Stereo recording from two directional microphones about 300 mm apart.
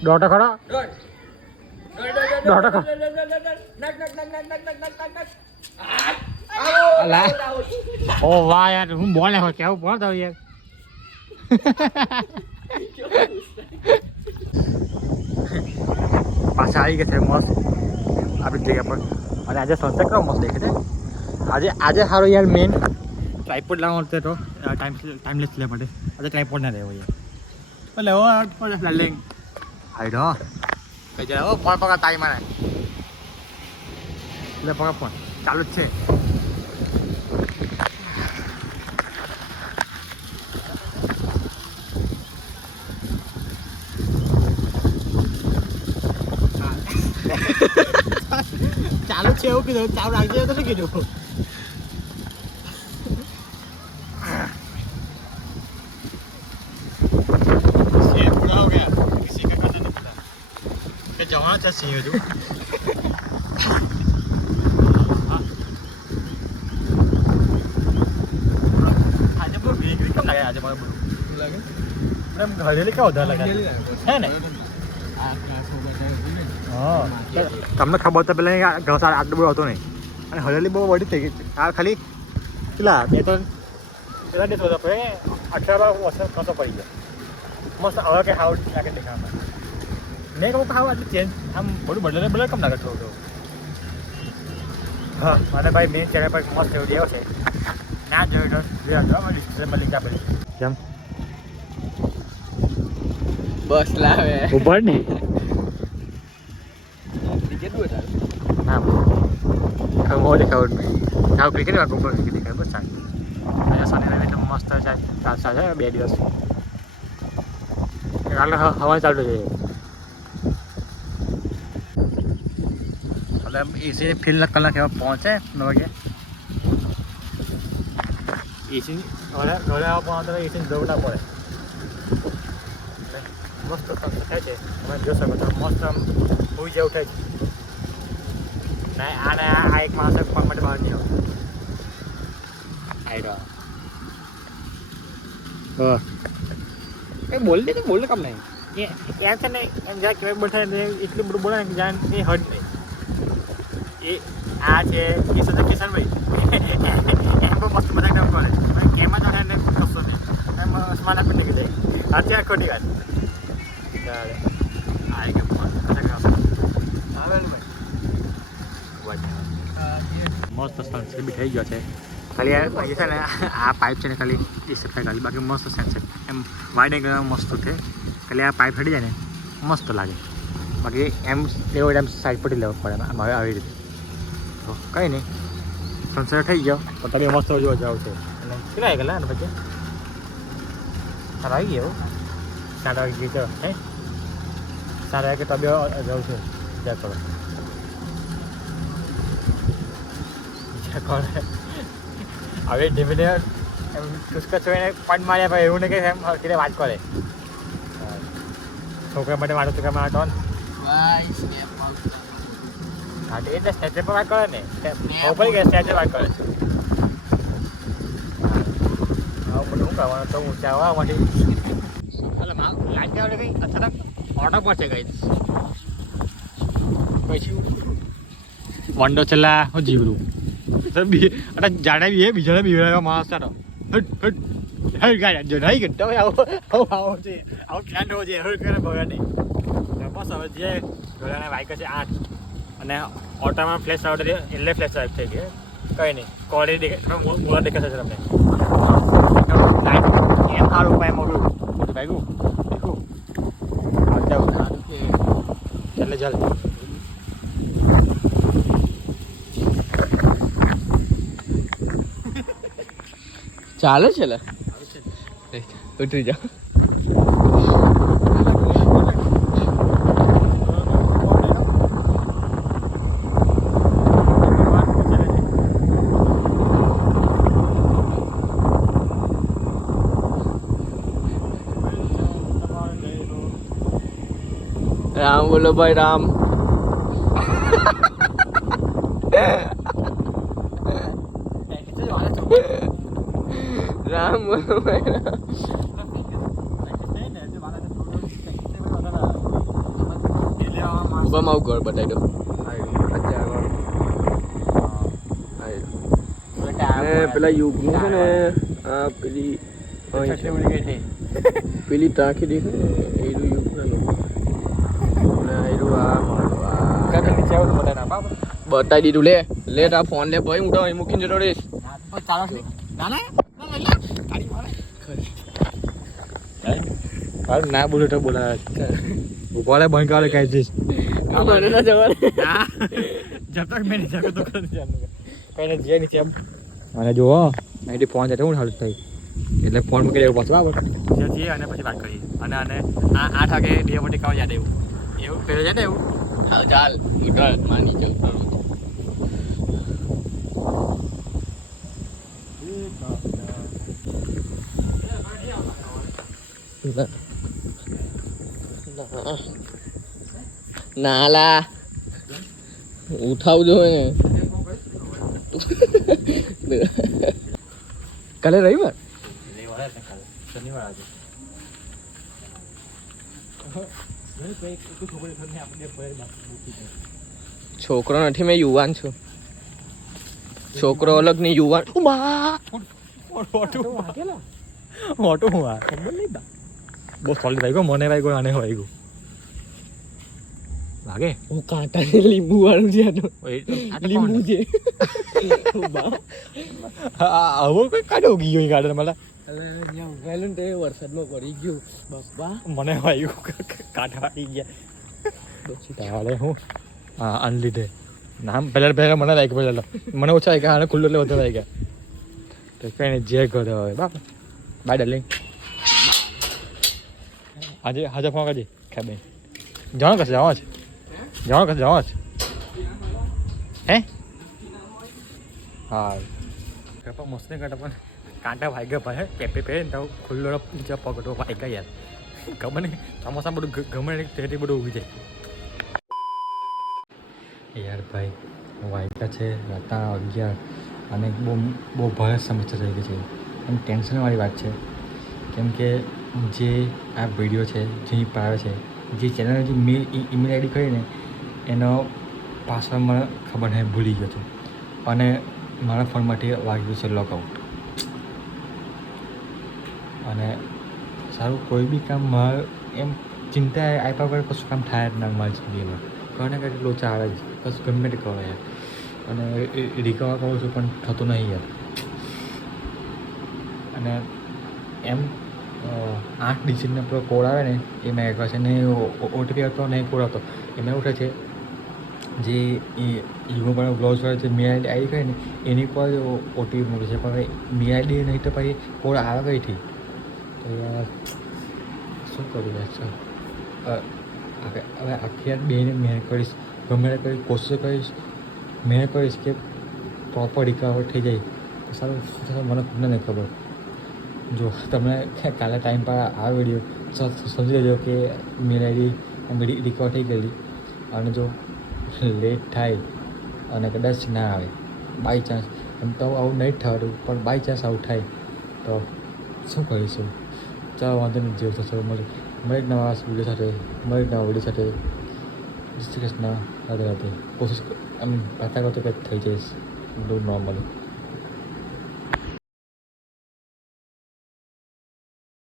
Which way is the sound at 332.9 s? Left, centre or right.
Centre.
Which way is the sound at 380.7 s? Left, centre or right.
Centre.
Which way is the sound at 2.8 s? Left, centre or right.
Centre.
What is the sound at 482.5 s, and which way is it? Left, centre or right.
A man's voice, centre.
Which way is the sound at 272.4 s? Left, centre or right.
Centre.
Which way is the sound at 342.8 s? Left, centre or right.
Centre.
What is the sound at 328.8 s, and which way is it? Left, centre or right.
Speech, centre.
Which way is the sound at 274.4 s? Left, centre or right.
Centre.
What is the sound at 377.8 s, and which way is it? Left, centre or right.
Speech, centre.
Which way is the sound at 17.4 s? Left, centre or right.
Centre.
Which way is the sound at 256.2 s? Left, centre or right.
Centre.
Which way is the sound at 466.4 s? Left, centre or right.
Centre.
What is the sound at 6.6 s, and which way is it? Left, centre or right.
Speech, centre.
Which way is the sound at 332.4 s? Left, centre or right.
Centre.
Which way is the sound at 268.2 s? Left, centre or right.
Centre.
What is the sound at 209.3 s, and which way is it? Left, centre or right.
Speech, centre.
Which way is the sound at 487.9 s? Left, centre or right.
Centre.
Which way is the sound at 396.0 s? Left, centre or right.
Centre.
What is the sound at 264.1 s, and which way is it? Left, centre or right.
Speech, centre.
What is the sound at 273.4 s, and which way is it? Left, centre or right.
Vehicle, centre.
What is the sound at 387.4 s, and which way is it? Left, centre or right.
Speech, centre.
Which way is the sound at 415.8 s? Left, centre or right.
Centre.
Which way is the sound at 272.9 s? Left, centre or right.
Centre.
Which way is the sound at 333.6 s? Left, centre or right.
Centre.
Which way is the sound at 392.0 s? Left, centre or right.
Left.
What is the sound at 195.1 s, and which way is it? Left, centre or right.
Speech, centre.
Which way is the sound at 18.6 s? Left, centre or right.
Centre.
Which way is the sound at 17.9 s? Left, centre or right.
Centre.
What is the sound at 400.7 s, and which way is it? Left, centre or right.
Insect, left.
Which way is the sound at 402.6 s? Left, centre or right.
Centre.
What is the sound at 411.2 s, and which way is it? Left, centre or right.
Speech, centre.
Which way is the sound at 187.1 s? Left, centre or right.
Right.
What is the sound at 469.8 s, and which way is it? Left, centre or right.
A man's voice, centre.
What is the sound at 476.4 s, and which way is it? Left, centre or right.
A man's voice, centre.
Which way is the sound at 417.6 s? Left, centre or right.
Centre.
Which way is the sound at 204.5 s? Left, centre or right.
Centre.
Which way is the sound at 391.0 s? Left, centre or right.
Centre.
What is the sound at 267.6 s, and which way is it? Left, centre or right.
Wind noise, centre.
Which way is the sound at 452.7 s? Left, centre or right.
Centre.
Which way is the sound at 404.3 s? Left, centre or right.
Left.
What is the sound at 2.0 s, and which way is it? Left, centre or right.
Chatter, centre.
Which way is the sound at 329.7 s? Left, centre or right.
Centre.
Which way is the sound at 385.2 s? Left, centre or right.
Centre.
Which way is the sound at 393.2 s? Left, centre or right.
Centre.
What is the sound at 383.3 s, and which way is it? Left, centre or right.
Speech, left.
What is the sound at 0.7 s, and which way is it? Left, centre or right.
Speech, centre.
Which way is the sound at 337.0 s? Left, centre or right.
Centre.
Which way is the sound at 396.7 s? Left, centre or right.
Centre.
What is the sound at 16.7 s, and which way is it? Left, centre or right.
Speech, centre.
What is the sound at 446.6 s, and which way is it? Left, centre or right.
Speech, centre.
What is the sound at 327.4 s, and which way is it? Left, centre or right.
Speech, centre.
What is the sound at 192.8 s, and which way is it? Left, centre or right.
Speech, centre.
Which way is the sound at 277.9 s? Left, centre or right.
Centre.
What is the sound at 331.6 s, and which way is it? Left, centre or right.
Speech, centre.